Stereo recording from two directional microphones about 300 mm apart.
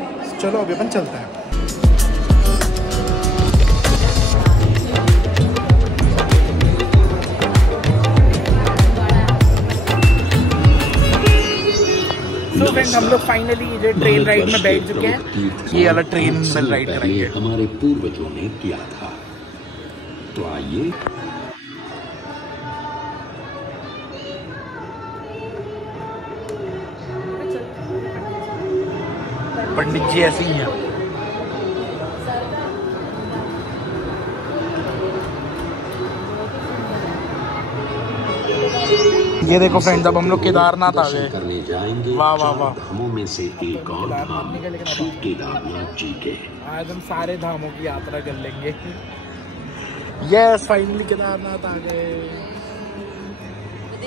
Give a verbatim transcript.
चलो अभी अपन चलते हैं। तो फ्रेंड्स हम लोग फाइनली ये ट्रेन राइड में बैठ चुके हैं। ये वाला ट्रेन में राइड कराएंगे हमारे पूर्वजों ने किया था। तो आइए पंडित जी ऐसे ही हैं। ये देखो फ्रेंड्स अब हम लोग केदारनाथ आ गए करने जाएंगे। वाह वाह वाह। धामों में से एक और धाम श्री केदारनाथ जी के। आज हम सारे धामों की यात्रा कर लेंगे। यस फाइनली केदारनाथ आ गए।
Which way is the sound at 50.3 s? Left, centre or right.
Centre.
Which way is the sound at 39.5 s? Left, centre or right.
Centre.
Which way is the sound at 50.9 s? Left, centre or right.
Centre.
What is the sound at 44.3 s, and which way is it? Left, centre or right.
A man's voice, centre.